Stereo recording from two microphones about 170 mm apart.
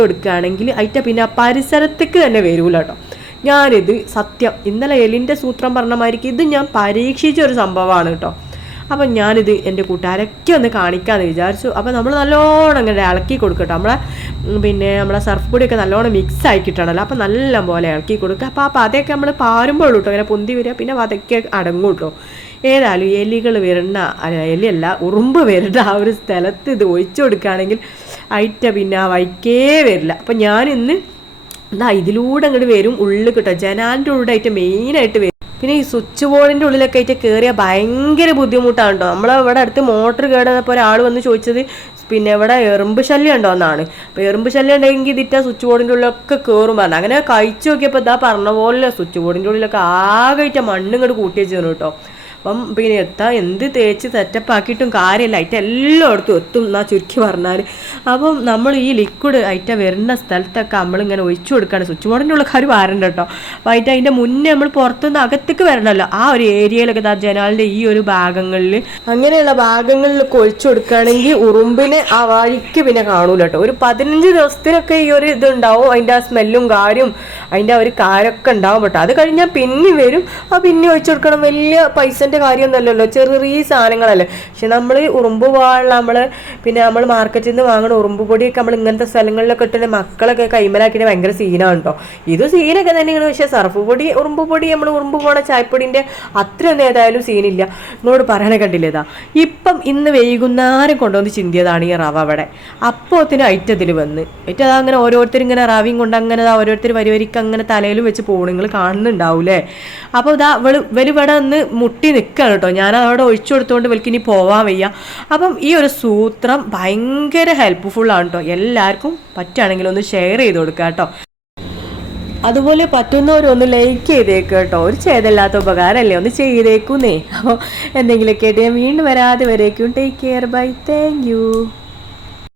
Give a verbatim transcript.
കൊടുക്കുകയാണെങ്കിൽ അയിറ്റ പിന്നെ ആ പരിസരത്തേക്ക് തന്നെ വരൂല കേട്ടോ. ഞാനിത് സത്യം ഇന്നലെ എലിൻ്റെ സൂത്രം പറഞ്ഞ മാതിരിക്ക് ഇത് ഞാൻ പരീക്ഷിച്ചൊരു സംഭവമാണ് കേട്ടോ. അപ്പം ഞാനിത് എൻ്റെ കൂട്ടുകാരൊക്കെ ഒന്ന് കാണിക്കാമെന്ന് വിചാരിച്ചു. അപ്പോൾ നമ്മൾ നല്ലോണം ഇങ്ങനെ ഇളക്കി കൊടുക്കട്ടോ. നമ്മളെ പിന്നെ നമ്മളെ സർഫ് പൊടിയൊക്കെ നല്ലോണം മിക്സ് ആക്കിയിട്ടാണല്ലോ. അപ്പോൾ നല്ല പോലെ ഇളക്കി കൊടുക്കുക. അപ്പോൾ ആ പതയൊക്കെ നമ്മൾ പാരുമ്പോഴുള്ളൂ കേട്ടോ അങ്ങനെ പൊന്തി വരിക. പിന്നെ പതയൊക്കെ അടങ്ങും കേട്ടോ. ഏതായാലും എലികൾ വരുന്ന എലിയല്ല ഉറുമ്പ് വരുന്ന ആ ഒരു സ്ഥലത്ത് ഇത് ഒഴിച്ചു കൊടുക്കുകയാണെങ്കിൽ അയിറ്റ പിന്നെ ആ വൈക്കേ വരില്ല. അപ്പം ഞാനിന്ന് എന്താ ഇതിലൂടെ അങ്ങോട്ട് വരും ഉള്ളിൽ കിട്ടുക. ജനാലിൻ്റെ ഉള്ളിൽ ആയിട്ട് മെയിനായിട്ട് വരും. പിന്നെ ഈ സ്വിച്ച് ബോർഡിൻ്റെ ഉള്ളിലൊക്കെ ആയിട്ട് കയറിയാൽ ഭയങ്കര ബുദ്ധിമുട്ടാണ് കേട്ടോ. നമ്മളെ ഇവിടെ അടുത്ത് മോട്ടർ കേടപ്പോൾ ഒരാൾ വന്ന് ചോദിച്ചത് പിന്നെ ഇവിടെ എറുമ്പ് ശല്യം ഉണ്ടോ എന്നാണ്. അപ്പോൾ എറുമ്പ് ശല്യം ഉണ്ടെങ്കിൽ ഇതിട്ട സ്വിച്ച് ബോർഡിൻ്റെ ഉള്ളിലൊക്കെ കയറും പറഞ്ഞു. അങ്ങനെ കഴിച്ചു നോക്കിയപ്പോൾ ഇതാ പറഞ്ഞ പോലെ സ്വിച്ച് ബോർഡിൻ്റെ ഉള്ളിലൊക്കെ ആകെയിട്ട് മണ്ണ് ഇങ്ങോട്ട് കൂട്ടി വെച്ചു കേട്ടോ. അപ്പം പിന്നെ എത്താ എന്ത് തേച്ച് സെറ്റപ്പ് ആക്കിയിട്ടും കാര്യമില്ല. അയിറ്റ എല്ലായിടത്തും എത്തും എന്നാ ചുരുക്കി പറഞ്ഞാൽ. അപ്പം നമ്മൾ ഈ ലിക്വിഡ് അയിറ്റ വരുന്ന സ്ഥലത്തൊക്കെ നമ്മളിങ്ങനെ ഒഴിച്ചു കൊടുക്കുകയാണ്. സ്വിച്ച് ബോർഡിൻ്റെ ഉള്ളക്കാർ വരണ്ട കേട്ടോ. അപ്പോൾ അയിറ്റ അതിൻ്റെ മുന്നേ നമ്മൾ പുറത്തുനിന്ന് അകത്തേക്ക് വരണമല്ലോ. ആ ഒരു ഏരിയയിലൊക്കെ ആ ജനാലിൻ്റെ ഈ ഒരു ഭാഗങ്ങളിൽ അങ്ങനെയുള്ള ഭാഗങ്ങളിലൊക്കെ ഒഴിച്ചു കൊടുക്കുകയാണെങ്കിൽ ഉറുമ്പിനെ ആ വഴിക്ക് പിന്നെ കാണൂല കേട്ടോ. ഒരു പതിനഞ്ച് ദിവസത്തിനൊക്കെ ഈ ഒരു ഇതുണ്ടാവും. അതിൻ്റെ ആ സ്മെല്ലും കാര്യം അതിൻ്റെ ആ ഒരു കാരൊക്കെ ഉണ്ടാവും കേട്ടോ. അത് കഴിഞ്ഞാൽ പിന്നെ വരും. ആ പിന്നെ ഒഴിച്ചു കൊടുക്കണം. വലിയ പൈസ കാര്യമൊന്നുമല്ലല്ലോ, ചെറിയ സാധനങ്ങളല്ലേ. പക്ഷെ നമ്മൾ ഉറുമ്പ് വാഴ നമ്മൾ പിന്നെ നമ്മൾ മാർക്കറ്റിൽ നിന്ന് വാങ്ങുന്ന ഉറുമ്പ് പൊടിയൊക്കെ നമ്മൾ ഇങ്ങനത്തെ സ്ഥലങ്ങളിലൊക്കെ ഇട്ടിട്ട് മക്കളൊക്കെ കൈമലാക്കിയിട്ട് ഭയങ്കര സീനാണ് കേട്ടോ. ഇത് സീനൊക്കെ തന്നെയാണ്. പക്ഷെ സർഫ് പൊടി ഉറുമ്പ് പൊടി നമ്മൾ ഉറുമ്പ് പോണ ചായപ്പൊടിൻ്റെ അത്രയൊന്നും ഏതായാലും സീനില്ല. നിങ്ങളോട് പറയാനേ കണ്ടില്ലേതാ ഇപ്പം ഇന്ന് വൈകുന്നേരം കൊണ്ടുവന്ന് ചിന്തിയതാണ് ഈ റവ അവിടെ. അപ്പോത്തിന് ഐറ്റത്തിൽ വന്ന് ഐറ്റം അതാ അങ്ങനെ ഓരോരുത്തർ ഇങ്ങനെ റവയും കൊണ്ട് അങ്ങനെ ഓരോരുത്തർ വരി വരിക്ക് അങ്ങനെ തലയിലും വെച്ച് പോകും. നിങ്ങൾ കാണുന്നുണ്ടാവൂലേ. അപ്പോൾ ഇതാ വെളു വെലുവിടെ ഒന്ന് മുട്ടി നിൽക്കുകയാണ് കേട്ടോ. ഞാനതവിടെ ഒഴിച്ചു കൊടുത്തുകൊണ്ട് ഇവർക്ക് ഇനി പോവാൻ വയ്യ. അപ്പം ഈ ഒരു സൂത്രം ഭയങ്കര ഹെൽപ്ഫുള്ളാണ് കേട്ടോ. എല്ലാവർക്കും പറ്റുകയാണെങ്കിൽ ഒന്ന് ഷെയർ ചെയ്ത് കൊടുക്കുക കേട്ടോ. അതുപോലെ പറ്റുന്നവരൊന്ന് ലൈക്ക് ചെയ്തേക്ക് കേട്ടോ. ഒരു ചെയ്തല്ലാത്ത ഉപകാരമല്ലേ, ഒന്ന് ചെയ്തേക്കുന്നേ. അപ്പോൾ എന്തെങ്കിലുമൊക്കെ ആയിട്ട് ഞാൻ വീണ്ടും വരാതെ വരേക്കും. Take care, by, thank you.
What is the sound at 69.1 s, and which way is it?
Speech, 25° right (ahead or behind).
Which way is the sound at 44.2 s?
5° right (ahead or behind).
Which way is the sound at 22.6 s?
Centre (ahead or behind).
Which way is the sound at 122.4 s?
40° right (ahead or behind).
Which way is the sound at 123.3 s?
25° right (ahead or behind).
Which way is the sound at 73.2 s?
10° right (ahead or behind).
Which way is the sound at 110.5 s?
5° right (ahead or behind).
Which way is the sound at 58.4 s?
Centre (ahead or behind).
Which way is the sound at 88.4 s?
15° right (ahead or behind).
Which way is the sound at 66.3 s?
Centre (ahead or behind).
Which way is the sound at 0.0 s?
5° left (ahead or behind).